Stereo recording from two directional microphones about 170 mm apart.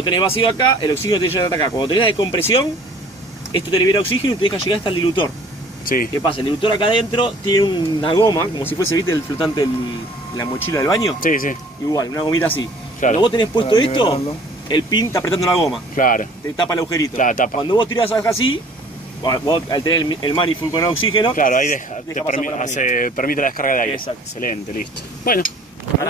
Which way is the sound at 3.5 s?
25° left (ahead or behind).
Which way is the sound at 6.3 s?
30° left (ahead or behind).